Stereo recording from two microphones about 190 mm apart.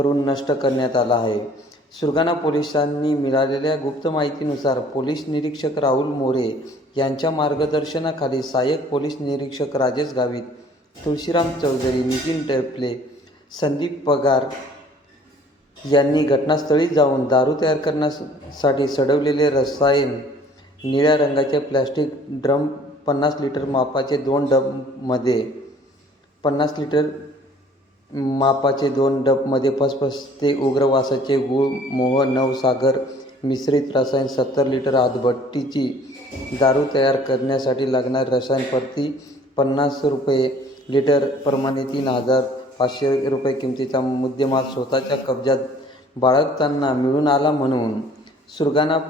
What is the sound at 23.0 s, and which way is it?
A man's voice, 20° left (ahead or behind).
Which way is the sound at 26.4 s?
25° left (ahead or behind).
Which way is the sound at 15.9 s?
25° left (ahead or behind).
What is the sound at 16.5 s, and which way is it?
A man's voice, 20° left (ahead or behind).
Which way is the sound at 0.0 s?
25° left (ahead or behind).